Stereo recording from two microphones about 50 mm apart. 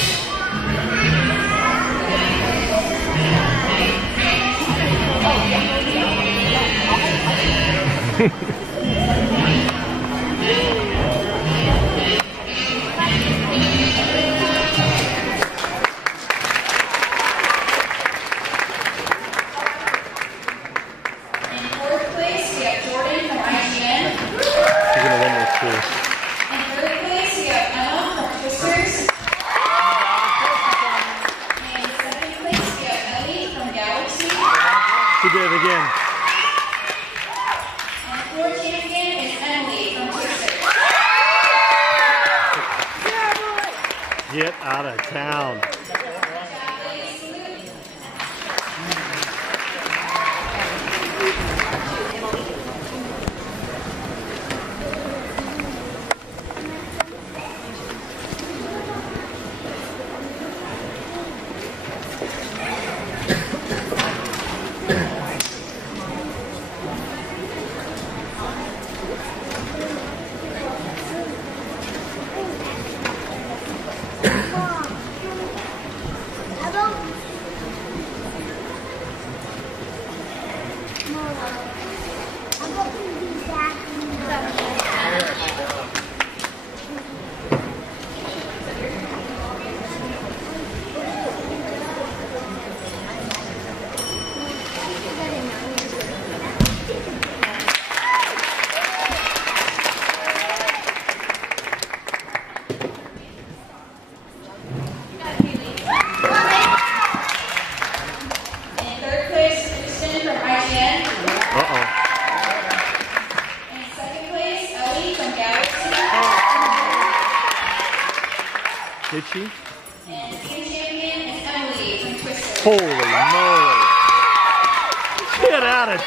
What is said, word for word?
She did it again. And the floor champion is Emily from Texas. Get out of town. Did she? And the team champion is Emily from Twister. Holy moly! Get out of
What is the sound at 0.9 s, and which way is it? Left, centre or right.
Music, right.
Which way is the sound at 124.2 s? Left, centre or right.
Left.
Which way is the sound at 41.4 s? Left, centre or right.
Left.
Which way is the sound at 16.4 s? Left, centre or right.
Centre.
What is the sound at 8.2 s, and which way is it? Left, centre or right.
Speech, centre.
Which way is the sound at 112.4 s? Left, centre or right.
Left.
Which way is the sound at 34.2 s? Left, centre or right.
Centre.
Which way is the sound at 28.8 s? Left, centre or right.
Left.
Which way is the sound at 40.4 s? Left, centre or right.
Centre.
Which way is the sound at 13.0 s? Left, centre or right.
Right.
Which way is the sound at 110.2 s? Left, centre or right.
Centre.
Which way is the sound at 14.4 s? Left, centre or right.
Centre.